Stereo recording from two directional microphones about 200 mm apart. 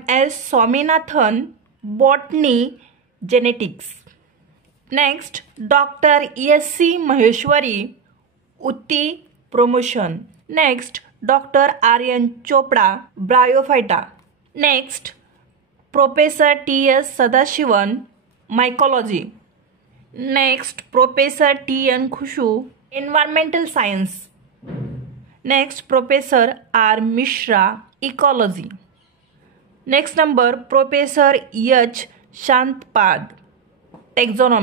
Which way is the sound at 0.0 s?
35° right (ahead or behind).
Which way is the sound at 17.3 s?
45° right (ahead or behind).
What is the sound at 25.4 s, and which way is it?
A woman's voice, 45° right (ahead or behind).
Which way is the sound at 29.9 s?
40° right (ahead or behind).